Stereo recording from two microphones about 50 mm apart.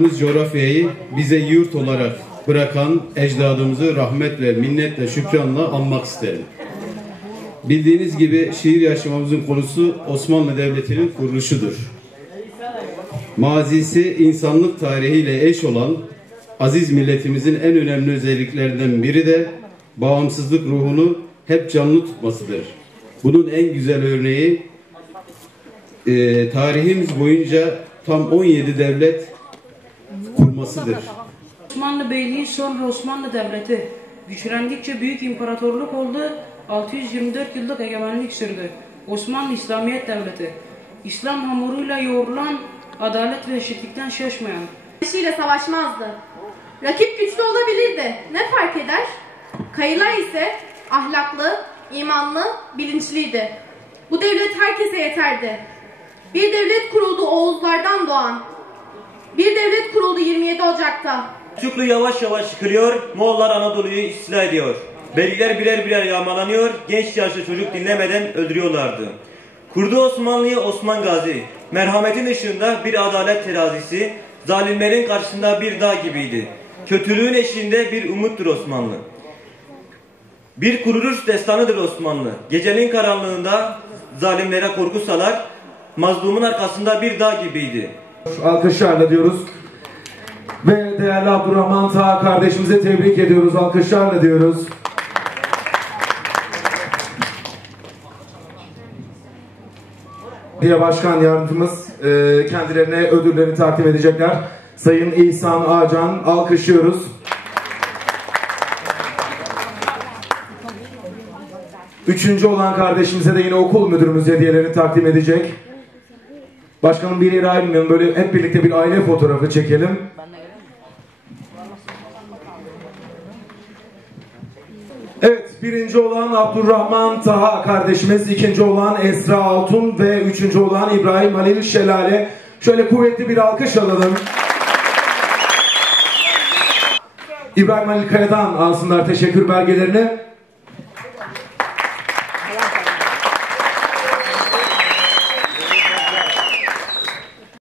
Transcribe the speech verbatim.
Coğrafyayı bize yurt olarak bırakan ecdadımızı rahmetle, minnetle, şükranla anmak isterim. Bildiğiniz gibi şiir yaşamamızın konusu Osmanlı Devleti'nin kuruluşudur. Mazisi insanlık tarihiyle eş olan aziz milletimizin en önemli özelliklerinden biri de bağımsızlık ruhunu hep canlı tutmasıdır. Bunun en güzel örneği e, tarihimiz boyunca tam on yedi devlet kurmasıdır. Osmanlı Beyliği sonra Osmanlı Devleti güçlendikçe büyük imparatorluk oldu. altı yüz yirmi dört yıllık egemenlik sürdü. Osmanlı İslamiyet Devleti, İslam hamuruyla yoğrulan, adalet ve eşitlikten şaşmayan. Kişiyle savaşmazdı. Rakip güçlü olabilirdi. Ne fark eder? Kayılar ise ahlaklı, imanlı, bilinçliydi. Bu devlet herkese yeterdi. Bir devlet kuruldu Oğuzlardan doğan. Bir devlet kuruldu yirmi yedi Ocak'ta. Selçuklu yavaş yavaş yıkılıyor, Moğollar Anadolu'yu istila ediyor. Beylikler birer birer yağmalanıyor, genç yaşlı çocuk dinlemeden öldürüyorlardı. Kurdu Osmanlı'yı Osman Gazi, merhametin ışığında bir adalet terazisi, zalimlerin karşısında bir dağ gibiydi. Kötülüğün eşiğinde bir umuttur Osmanlı. Bir kuruluş destanıdır Osmanlı. Gecenin karanlığında zalimlere korku salar, mazlumun arkasında bir dağ gibiydi. Alkışlarla diyoruz. Ve değerli Abdurrahman Taha kardeşimize tebrik ediyoruz. Alkışlarla diyoruz. Diye Başkan Yardımcımız e, kendilerine ödüllerini takdim edecekler. Sayın İhsan Ağcan, alkışlıyoruz. Üçüncü olan kardeşimize de yine okul müdürümüz hediyelerini takdim edecek. Başkanım bir yere ayrılmayalım. Böyle hep birlikte bir aile fotoğrafı çekelim. Evet, birinci olan Abdurrahman Taha kardeşimiz, ikinci olan Esra Altun ve üçüncü olan İbrahim Halil Şelale. Şöyle kuvvetli bir alkış alalım. İbrahim Halil Kaya'dan alsınlar teşekkür belgelerini.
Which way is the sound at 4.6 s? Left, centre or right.
Right.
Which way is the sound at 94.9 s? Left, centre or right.
Centre.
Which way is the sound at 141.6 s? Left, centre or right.
Left.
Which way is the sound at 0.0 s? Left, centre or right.
Right.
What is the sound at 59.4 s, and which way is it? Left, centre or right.
A woman's voice, right.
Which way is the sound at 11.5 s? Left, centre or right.
Right.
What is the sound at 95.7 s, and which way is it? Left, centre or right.
Applause, centre.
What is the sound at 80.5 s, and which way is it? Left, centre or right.
A man's voice, right.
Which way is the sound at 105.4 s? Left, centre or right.
Right.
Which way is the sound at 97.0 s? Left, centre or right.
Left.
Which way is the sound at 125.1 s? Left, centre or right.
Right.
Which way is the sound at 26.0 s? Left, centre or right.
Right.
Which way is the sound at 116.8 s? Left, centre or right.
Right.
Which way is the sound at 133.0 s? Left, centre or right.
Right.